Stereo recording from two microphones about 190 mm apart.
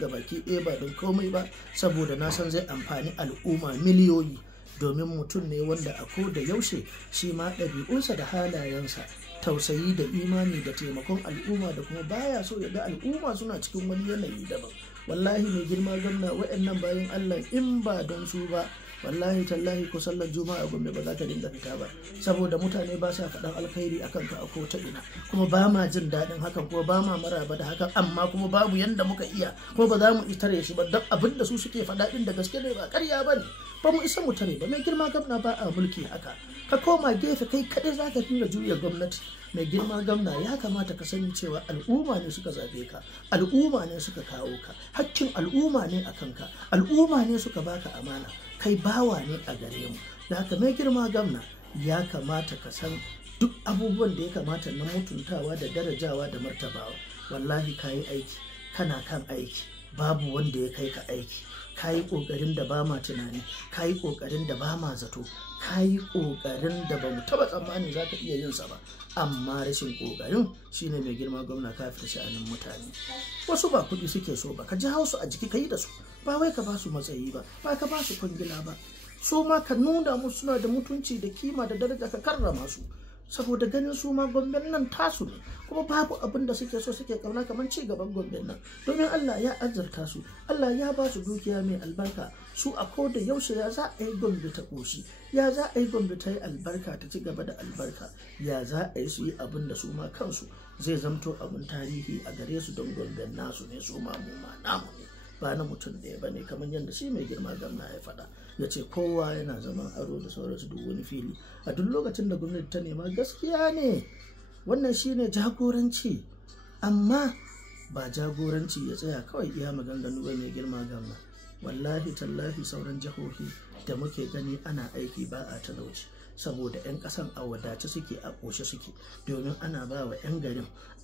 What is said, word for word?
gabaki ɗaya ba don komai ba saboda na san zai amfani al'umma miliyoyi, domin mutum ne wanda a ko da yaushe shi ma ɗabi'unsa da halayensa tausayi da imani da taimakon al'umma, da kuma baya so ya ga al'umma suna cikin wani yanayi daban. Wallahi mai girma gwamna, waɗannan bayan Allah in ba don su ba wallahi tallahi ko sallar juma'a Gombe ba za ta dinga fita ba, saboda mutane ba sa faɗan alkhairi akan ka a ko ta ina, kuma ba ma jin daɗin hakan, kuma ba ma maraba da hakan, amma kuma babu yanda muka iya, ko ba za mu tare shi ba, don abin da su suke faɗa ɗin da gaske ne ba ƙarya ba ne, ba mu isa mu tare ba. Mai girma gwamna, ba a mulki haka, ka koma gefe kai kaɗai za ka dinga juya gwamnati. Mai girma gwamna, ya kamata ka sani cewa al'umma ne suka zabe ka, al'umma ne suka kawo ka, hakkin al'umma ne a kanka, al'umma ne suka baka amana, kai bawa ne a gare mu. Da haka mai girma gwamna, ya kamata ka san duk abubuwan da ya kamata na mutuntawa da darajawa da martabawa. Wallahi ka yi aiki, kana kan aiki, babu wanda ya kai ka aiki, ka yi ƙoƙarin da ba ma tunani, ka yi ƙoƙarin da ba ma zato, ka yi ƙoƙarin da ba mu taɓa tsammanin za ka iya yin sa ba, amma rashin ƙoƙarin shine mai girma gwamna ka fita sha'anin mutane. Wasu ba kuɗi suke so ba, ka ji hausu a jiki ka yi da su, ba wai ka ba su matsayi ba, ba ka ba su kwangila ba, su ma ka nuna musu suna da mutunci da kima da daraja, ka karrama su, saboda ganin su ma Gomben nan tasu ne, kuma babu abin da suke so suke kauna kamar ci gaban Gomben nan, domin Allah ya azurta su, Allah ya ba su dukiya mai albarka, su a ko da yaushe ya za a yi Gombe ta ƙoshi, ya za a yi Gombe ta yi albarka ta ci gaba da albarka, ya za a yi su yi abin da su ma kansu zai zamto abin tarihi a gare su, don Gomben nasu ne, su ma mu ma namu ne, ba na mutum ɗaya ba ne, kamar yadda shi mai girma gwamna ya faɗa, ya ce kowa yana zaman aro da sauransu duk wani fili. A duk lokacin da gwamnati ta nema, gaskiya ne wannan shine jagoranci, amma ba jagoranci ya tsaya kawai iya maganganu ba. Mai girma gwamna, wallahi tallahi sauran jihohi da muke gani ana aiki ba a talauci, saboda 'yan ƙasan a wadace suke, a ƙoshe suke, domin ana ba wa 'yan garin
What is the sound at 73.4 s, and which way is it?
Speech, 15° left (ahead or behind).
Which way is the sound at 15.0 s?
15° left (ahead or behind).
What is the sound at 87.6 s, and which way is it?
Speech, 10° left (ahead or behind).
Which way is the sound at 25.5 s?
10° left (ahead or behind).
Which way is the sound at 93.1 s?
10° left (ahead or behind).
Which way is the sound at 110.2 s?
15° left (ahead or behind).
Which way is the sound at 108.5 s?
15° left (ahead or behind).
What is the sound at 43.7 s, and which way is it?
Speech, 15° left (ahead or behind).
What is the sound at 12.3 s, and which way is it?
Speech, 15° left (ahead or behind).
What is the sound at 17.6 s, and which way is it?
Speech, 10° left (ahead or behind).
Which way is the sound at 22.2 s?
15° left (ahead or behind).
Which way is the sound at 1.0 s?
20° left (ahead or behind).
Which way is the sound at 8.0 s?
15° left (ahead or behind).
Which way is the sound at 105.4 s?
15° left (ahead or behind).